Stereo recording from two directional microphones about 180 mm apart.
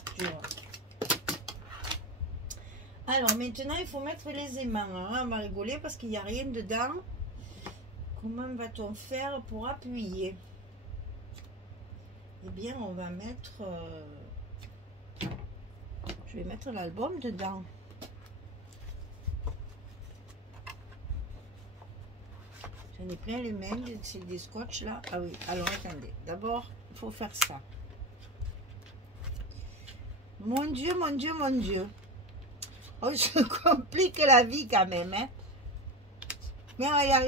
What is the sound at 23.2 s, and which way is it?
A woman's voice, 40° right (ahead or behind).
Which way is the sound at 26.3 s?
40° right (ahead or behind).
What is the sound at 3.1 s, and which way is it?
Speech, 45° right (ahead or behind).